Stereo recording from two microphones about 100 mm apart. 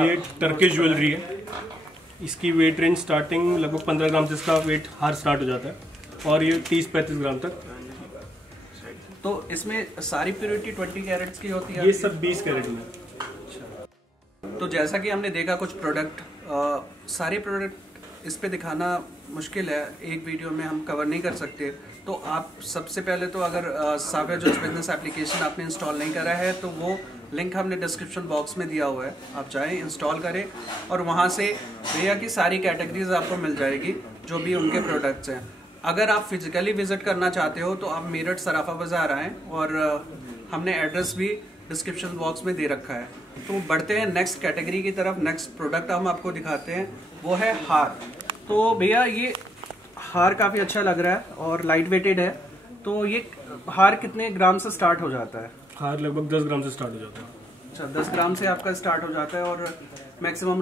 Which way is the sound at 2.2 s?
10° right (ahead or behind).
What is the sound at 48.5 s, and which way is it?
Speech, 15° left (ahead or behind).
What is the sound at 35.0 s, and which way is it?
A man's voice, centre (ahead or behind).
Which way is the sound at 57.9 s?
35° left (ahead or behind).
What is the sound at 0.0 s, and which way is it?
Speech, 15° right (ahead or behind).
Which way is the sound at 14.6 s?
Centre (ahead or behind).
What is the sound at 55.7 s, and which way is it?
A man's voice, 20° right (ahead or behind).